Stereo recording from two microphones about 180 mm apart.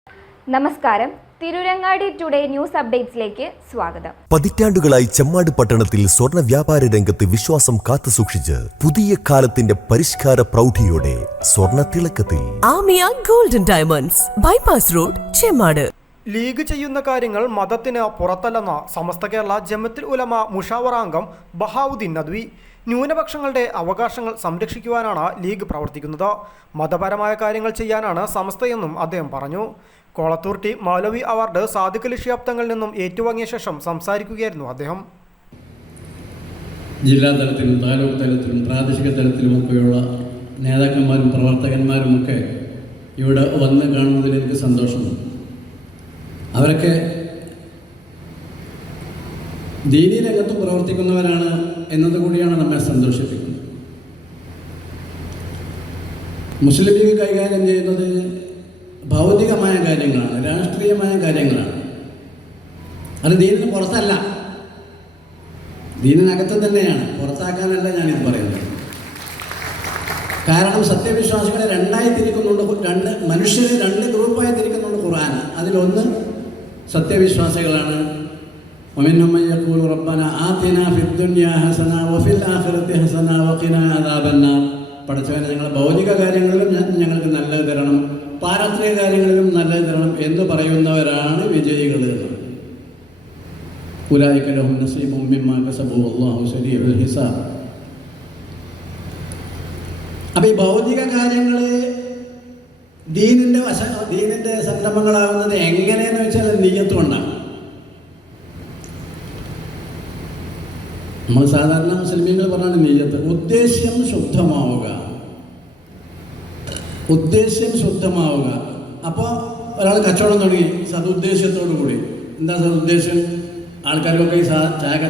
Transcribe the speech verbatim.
നമസ്കാരം, Tirurangadi today news അപ്ഡേറ്റ്സിലേക്ക് സ്വാഗതം. പതിറ്റാണ്ടുകളായി ചെമ്മാട് പട്ടണത്തിൽ സ്വർണ്ണ വ്യാപാര രംഗത്ത് വിശ്വാസം കാത്തുസൂക്ഷിച്ച് പുതിയ കാലത്തിന്റെ പരിഷ്കാര പ്രൗഢിയോടെ സ്വർണ്ണ തിളക്കത്തിൽ Amiya golden diamonds, bypass road, Chemmad. League ചെയ്യുന്ന കാര്യങ്ങൾ മതത്തിന് പുറത്തല്ലെന്ന സമസ്ത കേരള ജമഅത്തുൽ ഉലമ മുഷാവറ അംഗം ബഹാവുദ്ദീൻ നദ്വി. ന്യൂനപക്ഷങ്ങളുടെ അവകാശങ്ങൾ സംരക്ഷിക്കുവാനാണ് ലീഗ് പ്രവർത്തിക്കുന്നത്. മതപരമായ കാര്യങ്ങൾ ചെയ്യാനാണ് സമസ്തയെന്നും അദ്ദേഹം പറഞ്ഞു. കോളത്തൂർ ടി മൗലവി അവാർഡ് സാദിഖ് അലി ശിഹാബ് തങ്ങളിൽ നിന്നും ഏറ്റുവാങ്ങിയ ശേഷം സംസാരിക്കുകയായിരുന്നു അദ്ദേഹം. ജില്ലാ തലത്തിലും താലൂക്ക് തലത്തിലും പ്രാദേശിക തലത്തിലുമൊക്കെയുള്ള നേതാക്കന്മാരും പ്രവർത്തകന്മാരുമൊക്കെ ഇവിടെ വന്ന് കാണുന്നതിൽ എനിക്ക് സന്തോഷമുണ്ട്. അവരൊക്കെ ദീനീ രംഗത്ത് പ്രവർത്തിക്കുന്നവരാണ് എന്നതുകൂടിയാണ് നമ്മെ സന്തോഷിപ്പിക്കുന്നത്. മുസ്ലിം ലീഗ് കൈകാര്യം ചെയ്യുന്നത് ഭൗതികമായ കാര്യങ്ങളാണ്, രാഷ്ട്രീയമായ കാര്യങ്ങളാണ്. അത് ദീനിന് പുറത്തല്ല, ദീനിനകത്ത് തന്നെയാണ്, പുറത്താക്കാനല്ല ഞാനിത് പറയുന്നത്. കാരണം സത്യവിശ്വാസികളെ രണ്ടായി തിരിക്കുന്നുണ്ട്, രണ്ട് മനുഷ്യരെ രണ്ട് ഗ്രൂപ്പായി തിരിക്കുന്നുണ്ട് ഖുർആൻ. അതിലൊന്ന് സത്യവിശ്വാസികളാണ്. വമിൻഹും യഖൂലു റബ്ബനാ ആതിനാ ഫിദ്ദുനിയാ ഹസന വഫിൽ ആഖിറതി ഹസന വഖിനാ അദാബന്നാർ. പടച്ചവനെ, ഞങ്ങളുടെ ഭൗതിക കാര്യങ്ങളിലും ഞങ്ങൾക്ക് നല്ലത് തരണം, പാരത്രിക കാര്യങ്ങളിലും നല്ലത് തരണം എന്ന് പറയുന്നവരാണ് വിജയികൾ. ഉലൈക ലഹും നസീബും മിമ്മാ കസബു വല്ലാഹു സരീഉൽ ഹിസാബ്. അപ്പം ഈ ഭൗതിക കാര്യങ്ങൾ ദീനിൻ്റെ വശ ദീനിൻ്റെ സംരംഭങ്ങളാകുന്നത് എങ്ങനെയെന്ന് വെച്ചാൽ നിയ്യത്ത് കൊണ്ടാണ്. നമ്മൾ സാധാരണ മുസ്ലിമീങ്ങൾ പറഞ്ഞാണ് നിയ്യത്ത്. ഉദ്ദേശ്യം ശുദ്ധമാവുക, ഉദ്ദേശ്യം ശുദ്ധമാവുക. അപ്പോൾ ഒരാൾ കച്ചവടം തുടങ്ങി സതുദ്ദേശത്തോടു കൂടി. എന്താ സതുദ്ദേശം? ആൾക്കാർക്കൊക്കെ ഈ സാ ചായ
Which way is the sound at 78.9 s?
25° right (ahead or behind).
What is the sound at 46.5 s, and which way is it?
Speech, 25° right (ahead or behind).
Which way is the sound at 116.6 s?
25° right (ahead or behind).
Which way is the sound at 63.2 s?
25° right (ahead or behind).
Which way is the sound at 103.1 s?
25° right (ahead or behind).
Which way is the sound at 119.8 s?
25° right (ahead or behind).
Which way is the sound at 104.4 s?
25° right (ahead or behind).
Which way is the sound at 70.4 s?
25° right (ahead or behind).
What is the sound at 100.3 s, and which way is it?
A man's voice, 25° right (ahead or behind).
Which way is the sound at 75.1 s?
25° right (ahead or behind).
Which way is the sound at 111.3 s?
25° right (ahead or behind).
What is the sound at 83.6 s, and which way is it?
A man's voice, 25° right (ahead or behind).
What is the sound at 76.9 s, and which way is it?
Mantra, 25° right (ahead or behind).